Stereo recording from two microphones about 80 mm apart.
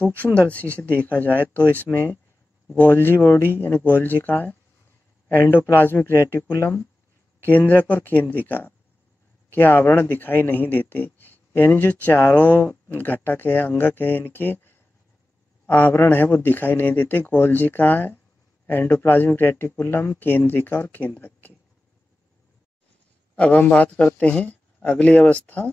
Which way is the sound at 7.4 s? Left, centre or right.
Left.